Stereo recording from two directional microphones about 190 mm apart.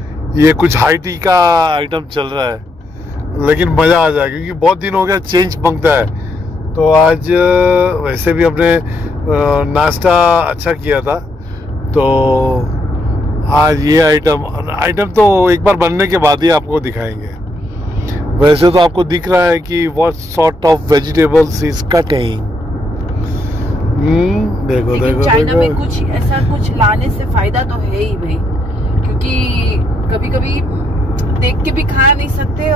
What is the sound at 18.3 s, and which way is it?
A man's voice, 25° right (ahead or behind).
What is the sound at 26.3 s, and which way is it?
A man's voice, 30° right (ahead or behind).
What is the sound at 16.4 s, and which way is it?
Speech, 15° right (ahead or behind).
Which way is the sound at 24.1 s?
Centre (ahead or behind).